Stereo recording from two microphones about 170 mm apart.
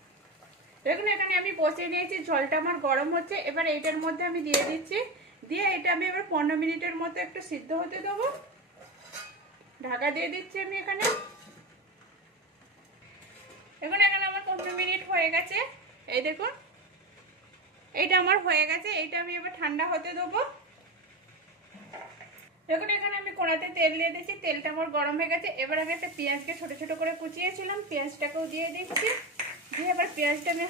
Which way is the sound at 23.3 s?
65° right (ahead or behind).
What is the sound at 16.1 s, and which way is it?
A woman's voice, 70° right (ahead or behind).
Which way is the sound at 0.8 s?
65° right (ahead or behind).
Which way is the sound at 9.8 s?
70° right (ahead or behind).